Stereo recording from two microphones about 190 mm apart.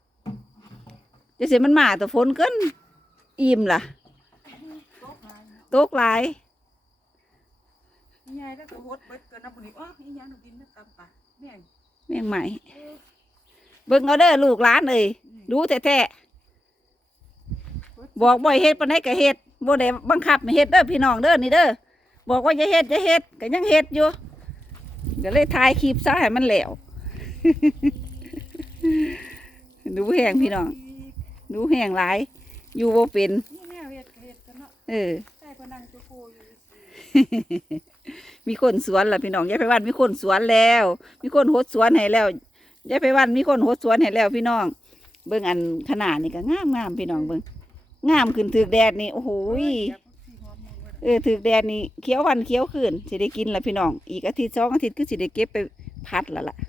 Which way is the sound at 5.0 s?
10° left (ahead or behind).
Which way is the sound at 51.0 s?
5° left (ahead or behind).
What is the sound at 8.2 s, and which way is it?
Speech, 15° left (ahead or behind).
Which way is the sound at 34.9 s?
Centre (ahead or behind).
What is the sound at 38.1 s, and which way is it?
Speech, centre (ahead or behind).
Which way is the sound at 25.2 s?
Centre (ahead or behind).